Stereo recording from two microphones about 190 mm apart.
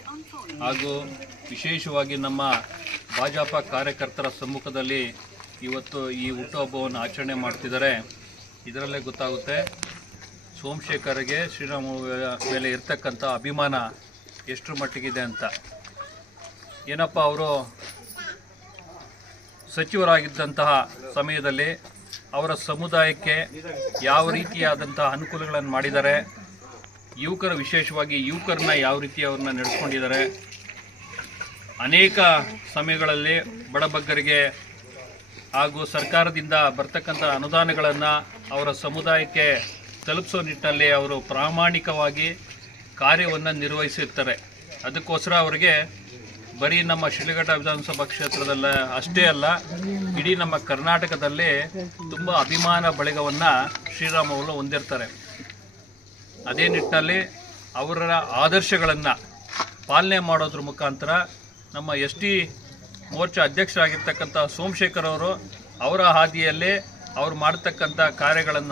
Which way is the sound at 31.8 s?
5° left (ahead or behind).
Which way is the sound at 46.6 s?
15° left (ahead or behind).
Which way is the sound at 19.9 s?
10° right (ahead or behind).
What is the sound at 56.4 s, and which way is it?
A man's voice, 5° left (ahead or behind).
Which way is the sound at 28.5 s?
10° left (ahead or behind).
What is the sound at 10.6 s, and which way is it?
Speech, 5° right (ahead or behind).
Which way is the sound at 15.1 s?
Centre (ahead or behind).